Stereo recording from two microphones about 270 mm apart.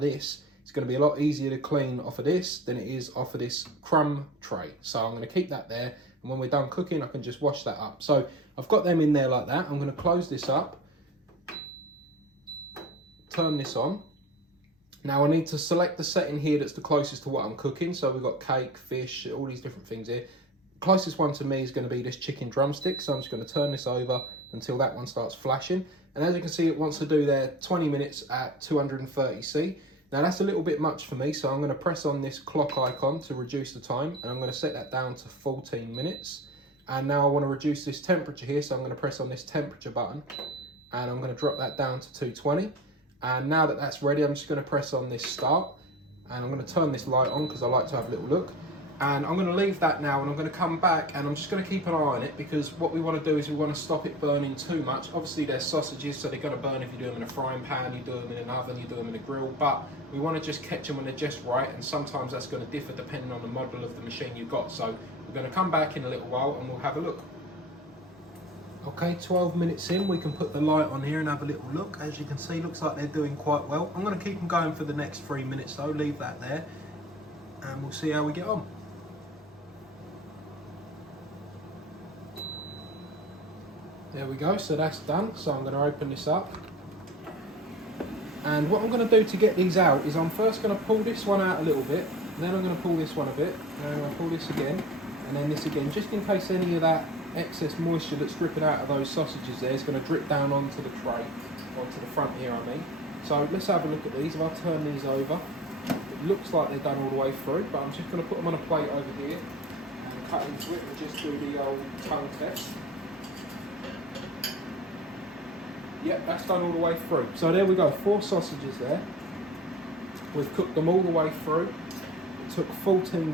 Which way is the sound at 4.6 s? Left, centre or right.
Centre.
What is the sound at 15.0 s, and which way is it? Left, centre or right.
Speech, centre.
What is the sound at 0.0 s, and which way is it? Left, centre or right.
Speech, centre.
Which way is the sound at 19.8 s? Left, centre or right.
Centre.